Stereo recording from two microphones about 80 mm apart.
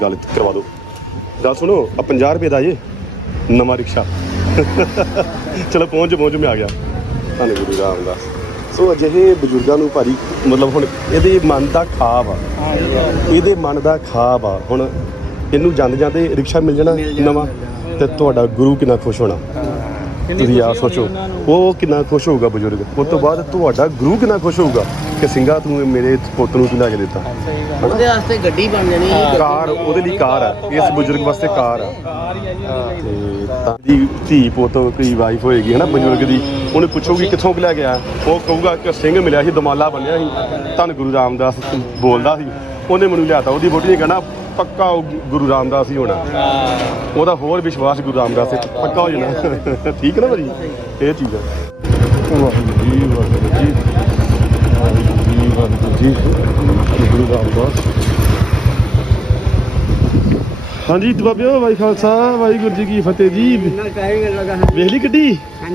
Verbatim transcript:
ਗੱਲ ਕਰਵਾ ਦਿਓ। ਗੱਲ ਸੁਣੋ, ਆ ਪੰਜਾਹ ਰੁਪਏ ਦਾ ਜੇ ਨਵਾਂ ਰਿਕਸ਼ਾ ਚਲੋ ਪਹੁੰਚ ਪਹੁੰਚ ਮੈਂ ਆ ਗਿਆ। ਧੰਨ ਗੁਰੂ ਰਾਮਦਾਸ। ਸੋ ਅਜਿਹੇ ਬਜ਼ੁਰਗਾਂ ਨੂੰ ਭਾਰੀ ਮਤਲਬ ਹੁਣ ਇਹਦੇ ਮਨ ਦਾ ਖਾਬ ਆ, ਇਹਦੇ ਮਨ ਦਾ ਖਾਬ ਆ। ਹੁਣ ਇਹਨੂੰ ਜਾਂਦੇ ਜਾਂਦੇ ਰਿਕਸ਼ਾ ਮਿਲ ਜਾਣਾ ਨਵਾਂ, ਤੇ ਤੁਹਾਡਾ ਗੁਰੂ ਕਿੰਨਾ ਖੁਸ਼ ਹੋਣਾ। ਤੁਸੀਂ ਆਪ ਸੋਚੋ, ਉਹ ਕਿੰਨਾ ਖੁਸ਼ ਹੋਊਗਾ ਬਜ਼ੁਰਗ। ਉਸ ਤੋਂ ਬਾਅਦ ਤੁਹਾਡਾ ਗੁਰੂ ਕਿੰਨਾ ਖੁਸ਼ ਹੋਊਗਾ ਕਿ ਸਿੰਘਾ ਤੂੰ ਮੇਰੇ ਪੁੱਤ ਨੂੰ ਕਿੰਨਾ ਕੇ ਦਿੱਤਾ। ਉਹਦੇ ਵਾਸਤੇ ਗੱਡੀ ਬਣ ਜਾਣੀ, ਕਾਰ ਉਹਦੇ ਲਈ ਕਾਰ ਆ, ਇਸ ਬਜ਼ੁਰਗ ਵਾਸਤੇ ਕਾਰ ਆ। ਤੇ ਧੀ ਪੁੱਤ ਕੋਈ ਵਾਈਫ ਹੋਏਗੀ ਹੈ ਨਾ ਬਜ਼ੁਰਗ ਦੀ, ਉਹਨੂੰ ਪੁੱਛੋਗੀ ਕਿੱਥੋਂ ਲੈ ਗਿਆ, ਉਹ ਕਹੂਗਾ ਕਿ ਸਿੰਘ ਮਿਲਿਆ ਸੀ, ਦਮਾਲਾ ਬਣਿਆ ਸੀ। ਧੰਨ ਗੁਰੂ ਰਾਮਦਾਸ ਬੋਲਦਾ ਸੀ, ਉਹਨੇ ਮੈਨੂੰ ਲਿਆਤਾ। ਉਹਦੀ ਵੋਟੀ ਨੇ ਕਹਿਣਾ ਪੱਕਾ ਗੁਰੂ ਰਾਮਦਾਸ ਹੀ ਹੋਣਾ, ਉਹਦਾ ਹੋਰ ਵਿਸ਼ਵਾਸ ਗੁਰੂ ਰਾਮਦਾਸ ਤੇ ਪੱਕਾ ਹੋ ਜਾਣਾ। ਠੀਕ ਹੈ ਨਾ ਭਾਜੀ, ਇਹ ਚੀਜ਼ ਹੈ। ਵਾਹਿਗੁਰੂ ਜੀ ਵਾਹਿਗੁਰੂ ਜੀ ਵਾਹਿਗੁਰੂ ਜੀ ਵਾਹਿਗੁਰੂ ਜੀ ਗੁਰੂ ਰਾਮਦਾਸ। ਹਾਂਜੀ ਬਾਬਿਓ, ਵਾਹਿ ਖਾਲਸਾ ਵਾਹਿਗੁਰੂ ਜੀ ਕੀ ਫਤਿਹ ਜੀ। ਵੇਖ ਲਈ ਗੱਡੀ।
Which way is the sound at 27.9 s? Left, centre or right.
Centre.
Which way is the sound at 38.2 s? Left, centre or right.
Centre.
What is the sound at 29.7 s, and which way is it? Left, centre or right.
A man's voice, left.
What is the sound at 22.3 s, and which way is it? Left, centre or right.
Speech, left.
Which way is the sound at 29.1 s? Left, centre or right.
Left.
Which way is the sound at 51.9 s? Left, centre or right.
Centre.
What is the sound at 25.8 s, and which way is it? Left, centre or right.
Speech, left.